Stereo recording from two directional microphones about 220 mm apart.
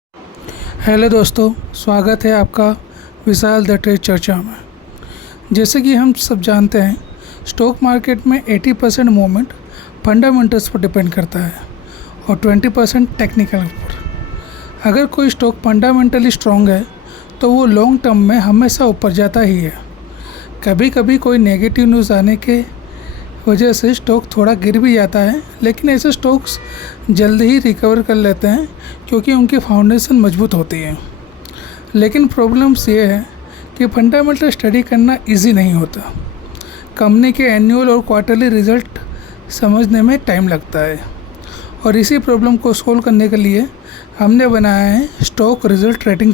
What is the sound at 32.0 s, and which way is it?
Speech, 50° left (ahead or behind).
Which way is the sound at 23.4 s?
50° left (ahead or behind).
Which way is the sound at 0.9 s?
45° left (ahead or behind).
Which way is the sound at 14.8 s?
50° left (ahead or behind).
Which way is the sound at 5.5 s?
45° left (ahead or behind).